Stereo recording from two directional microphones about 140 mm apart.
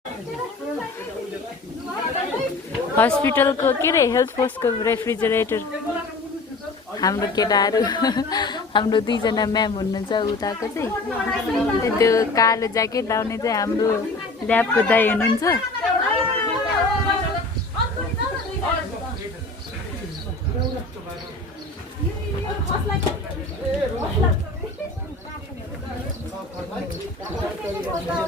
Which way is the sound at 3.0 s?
15° left (ahead or behind).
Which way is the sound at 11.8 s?
20° left (ahead or behind).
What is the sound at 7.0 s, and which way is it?
A woman's voice, 25° left (ahead or behind).